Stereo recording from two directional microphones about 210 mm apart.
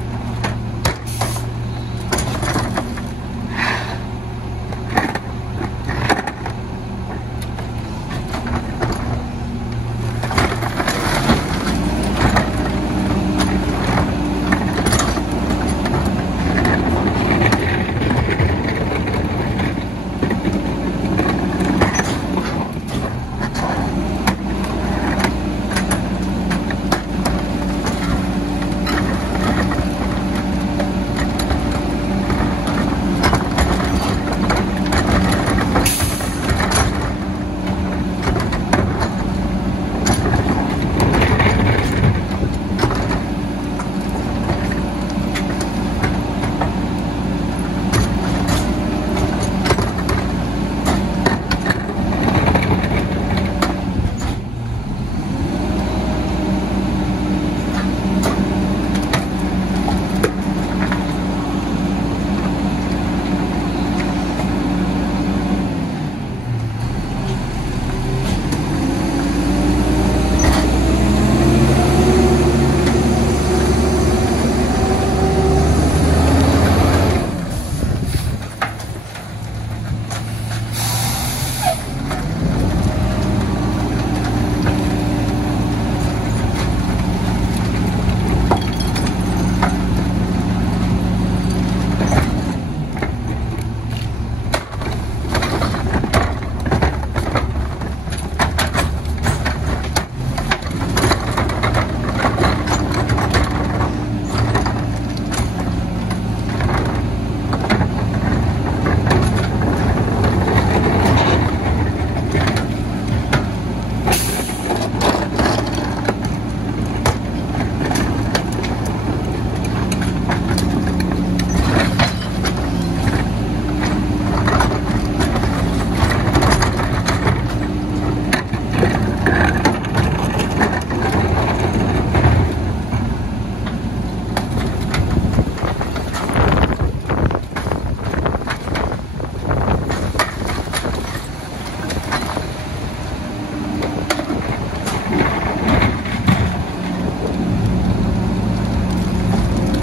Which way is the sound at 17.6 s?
40° left (ahead or behind).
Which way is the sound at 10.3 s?
5° left (ahead or behind).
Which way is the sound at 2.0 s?
10° left (ahead or behind).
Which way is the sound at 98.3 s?
10° left (ahead or behind).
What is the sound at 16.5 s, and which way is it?
Vehicle, 20° left (ahead or behind).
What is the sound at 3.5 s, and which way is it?
Boat, centre (ahead or behind).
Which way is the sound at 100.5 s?
10° left (ahead or behind).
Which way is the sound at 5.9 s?
10° left (ahead or behind).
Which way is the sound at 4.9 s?
10° left (ahead or behind).